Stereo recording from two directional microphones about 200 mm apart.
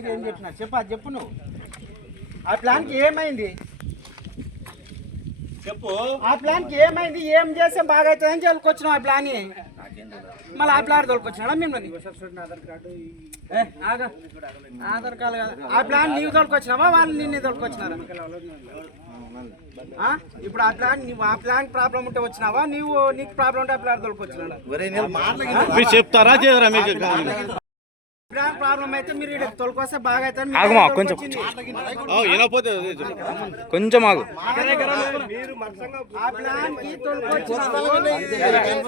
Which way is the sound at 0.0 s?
40° right (ahead or behind).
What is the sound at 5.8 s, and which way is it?
Speech, 35° right (ahead or behind).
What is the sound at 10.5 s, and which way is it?
Speech, 55° right (ahead or behind).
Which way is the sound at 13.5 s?
50° right (ahead or behind).